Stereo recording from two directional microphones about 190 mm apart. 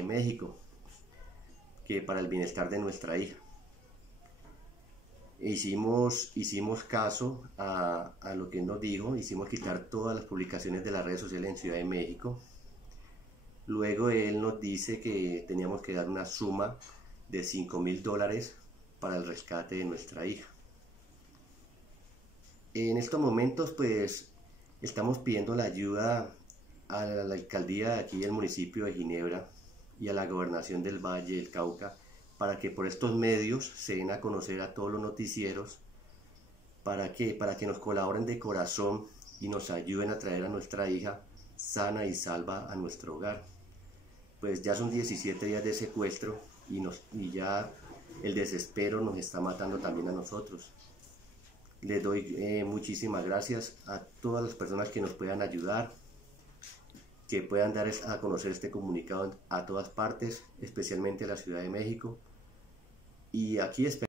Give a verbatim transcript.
México que para el bienestar de nuestra hija. Hicimos, hicimos caso a, a lo que él nos dijo, hicimos quitar todas las publicaciones de las redes sociales en Ciudad de México. Luego él nos dice que teníamos que dar una suma de cinco mil dólares para el rescate de nuestra hija. En estos momentos pues estamos pidiendo la ayuda a la alcaldía de aquí del municipio de Ginebra y a la gobernación del Valle del Cauca para que por estos medios se den a conocer a todos los noticieros, para que, para que nos colaboren de corazón y nos ayuden a traer a nuestra hija sana y salva a nuestro hogar. Pues ya son diecisiete días de secuestro y, nos, y ya el desespero nos está matando también a nosotros. Les doy eh, muchísimas gracias a todas las personas que nos puedan ayudar, que puedan dar a conocer este comunicado a todas partes, especialmente a la Ciudad de México. Y aquí esperamos.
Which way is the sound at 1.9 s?
20° right (ahead or behind).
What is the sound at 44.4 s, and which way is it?
Speech, 20° right (ahead or behind).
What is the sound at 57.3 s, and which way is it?
Speech, 20° right (ahead or behind).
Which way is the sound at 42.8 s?
20° right (ahead or behind).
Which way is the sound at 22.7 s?
15° right (ahead or behind).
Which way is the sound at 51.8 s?
20° right (ahead or behind).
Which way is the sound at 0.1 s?
20° right (ahead or behind).